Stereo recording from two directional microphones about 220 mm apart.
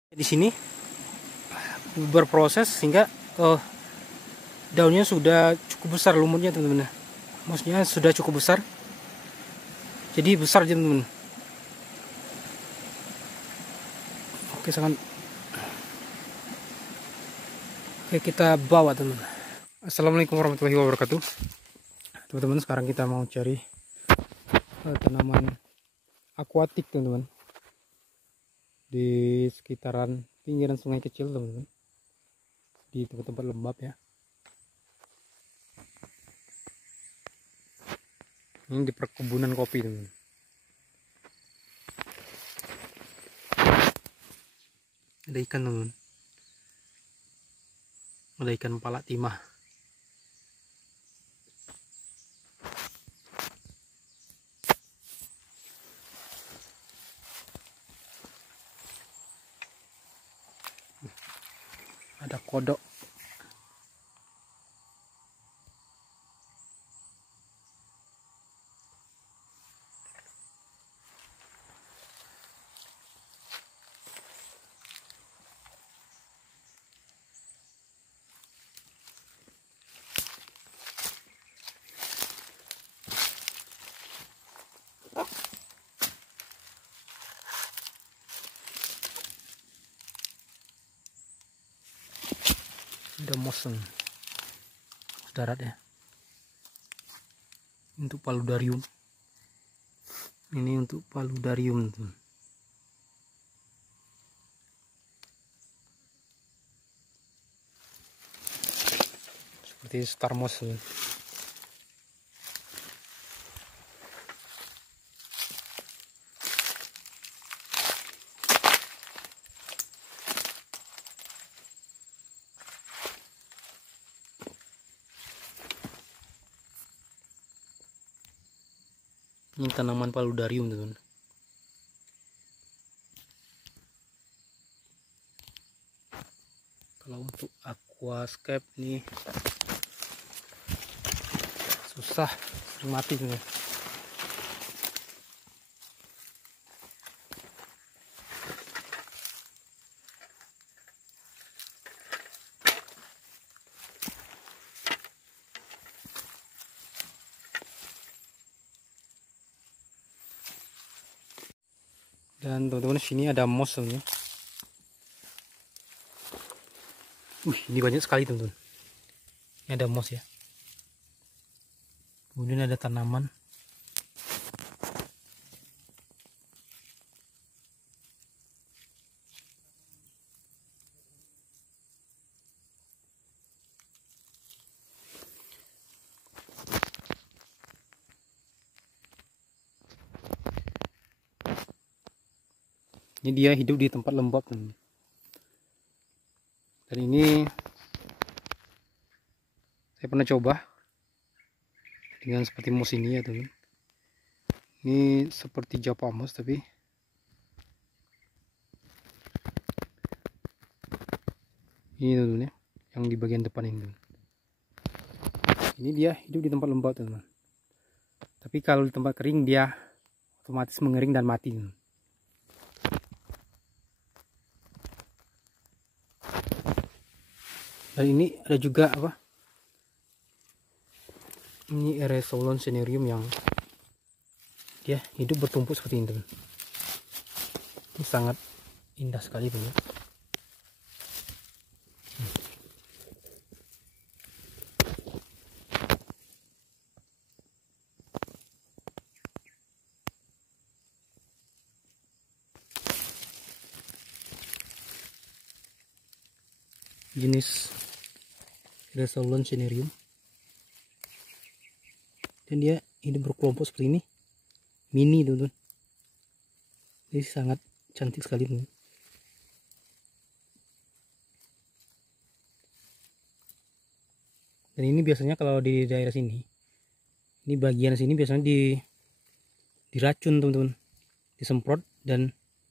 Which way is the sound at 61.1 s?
5° right (ahead or behind).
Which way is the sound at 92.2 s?
25° right (ahead or behind).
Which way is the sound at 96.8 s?
15° right (ahead or behind).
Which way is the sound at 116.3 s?
10° left (ahead or behind).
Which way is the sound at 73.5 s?
15° right (ahead or behind).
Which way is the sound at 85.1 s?
5° left (ahead or behind).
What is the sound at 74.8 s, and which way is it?
Walk, centre (ahead or behind).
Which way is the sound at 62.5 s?
10° right (ahead or behind).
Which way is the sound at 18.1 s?
Centre (ahead or behind).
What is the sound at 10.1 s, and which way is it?
Speech, centre (ahead or behind).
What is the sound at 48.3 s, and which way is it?
Speech, 5° left (ahead or behind).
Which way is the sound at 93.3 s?
Centre (ahead or behind).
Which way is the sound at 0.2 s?
Centre (ahead or behind).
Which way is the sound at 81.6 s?
5° left (ahead or behind).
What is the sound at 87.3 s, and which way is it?
Crumpling, 15° right (ahead or behind).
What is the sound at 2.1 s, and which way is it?
Speech, centre (ahead or behind).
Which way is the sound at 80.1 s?
5° right (ahead or behind).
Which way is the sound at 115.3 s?
15° right (ahead or behind).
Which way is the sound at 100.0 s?
Centre (ahead or behind).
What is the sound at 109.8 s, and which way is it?
Speech, 5° left (ahead or behind).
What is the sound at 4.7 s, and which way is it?
Speech, centre (ahead or behind).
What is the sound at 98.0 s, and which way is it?
Speech, centre (ahead or behind).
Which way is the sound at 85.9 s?
15° right (ahead or behind).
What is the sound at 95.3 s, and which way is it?
Speech, 5° right (ahead or behind).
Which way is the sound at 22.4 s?
Centre (ahead or behind).